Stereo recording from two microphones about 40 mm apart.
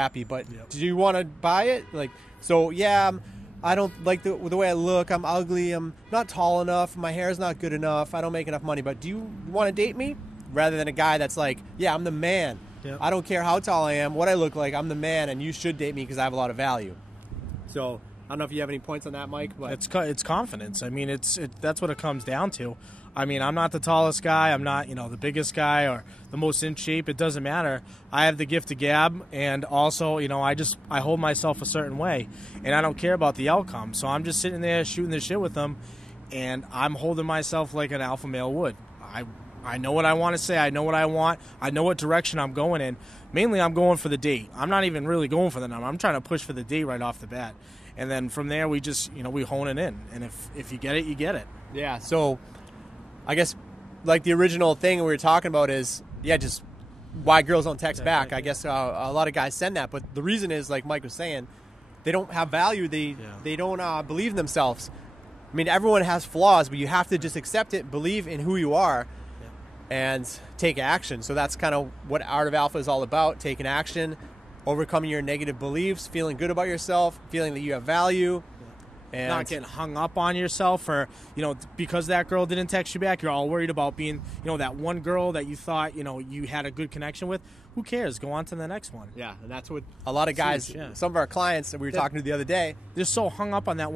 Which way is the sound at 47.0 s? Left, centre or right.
Centre.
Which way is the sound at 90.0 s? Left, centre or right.
Centre.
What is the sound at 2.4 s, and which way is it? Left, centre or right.
A man's voice, centre.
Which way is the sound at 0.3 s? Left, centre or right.
Right.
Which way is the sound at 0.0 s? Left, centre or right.
Centre.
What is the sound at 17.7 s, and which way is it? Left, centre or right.
Speech, right.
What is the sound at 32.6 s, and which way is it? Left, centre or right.
Speech, centre.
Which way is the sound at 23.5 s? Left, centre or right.
Centre.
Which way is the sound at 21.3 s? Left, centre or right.
Centre.